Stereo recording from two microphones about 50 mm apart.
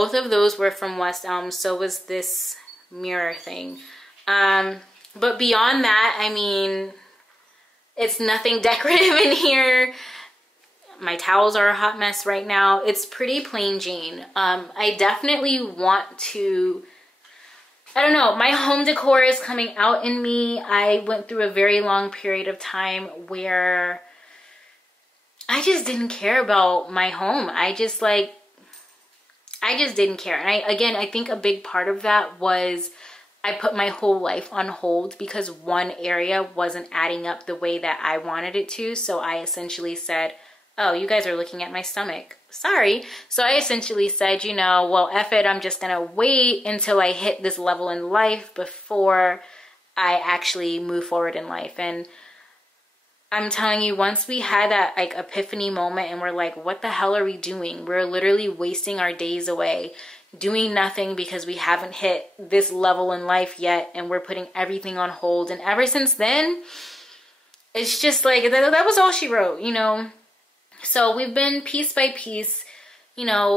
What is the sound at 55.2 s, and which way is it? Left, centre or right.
Speech, centre.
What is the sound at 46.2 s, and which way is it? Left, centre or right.
Speech, left.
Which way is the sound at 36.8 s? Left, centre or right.
Centre.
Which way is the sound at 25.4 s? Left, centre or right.
Centre.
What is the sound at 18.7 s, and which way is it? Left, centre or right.
Speech, centre.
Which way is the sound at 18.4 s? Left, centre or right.
Centre.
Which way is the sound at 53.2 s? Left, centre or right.
Centre.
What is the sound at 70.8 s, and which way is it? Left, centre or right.
Speech, left.